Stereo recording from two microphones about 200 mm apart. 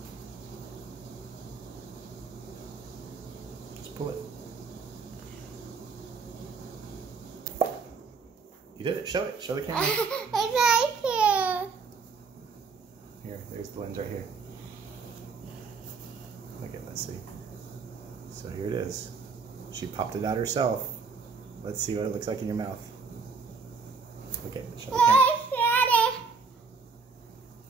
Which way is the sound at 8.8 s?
20° right (ahead or behind).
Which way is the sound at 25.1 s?
10° left (ahead or behind).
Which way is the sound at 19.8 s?
20° right (ahead or behind).